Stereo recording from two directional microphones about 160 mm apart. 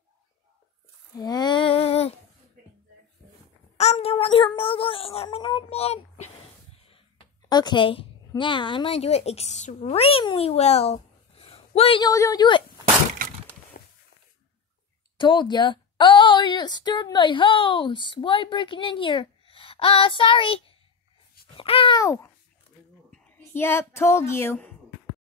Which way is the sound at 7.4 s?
25° left (ahead or behind).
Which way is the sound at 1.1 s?
25° left (ahead or behind).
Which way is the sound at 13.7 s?
65° left (ahead or behind).